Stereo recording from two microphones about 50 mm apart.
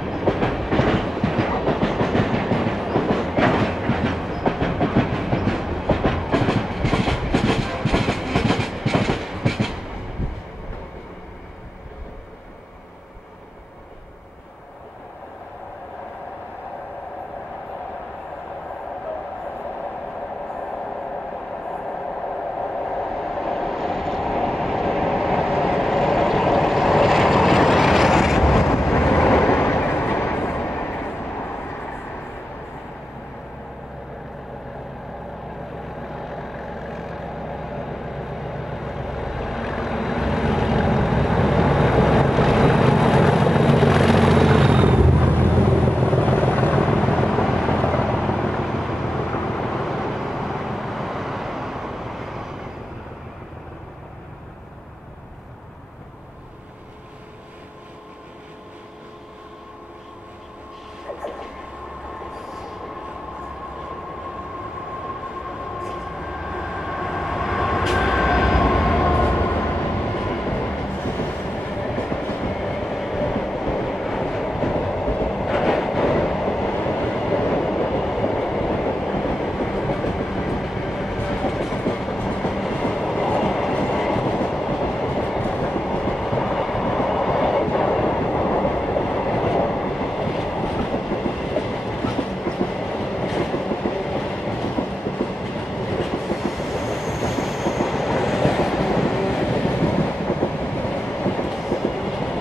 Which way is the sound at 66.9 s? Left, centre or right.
Centre.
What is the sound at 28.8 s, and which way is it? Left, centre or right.
Vehicle, left.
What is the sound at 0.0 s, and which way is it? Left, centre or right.
Train, centre.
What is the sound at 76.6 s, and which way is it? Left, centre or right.
Train, centre.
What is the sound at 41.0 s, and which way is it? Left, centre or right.
Vehicle, centre.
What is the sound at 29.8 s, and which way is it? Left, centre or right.
Train, left.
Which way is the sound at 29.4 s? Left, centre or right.
Left.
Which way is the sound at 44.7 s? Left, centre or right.
Right.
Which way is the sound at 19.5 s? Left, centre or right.
Left.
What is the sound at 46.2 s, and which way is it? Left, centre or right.
Helicopter, left.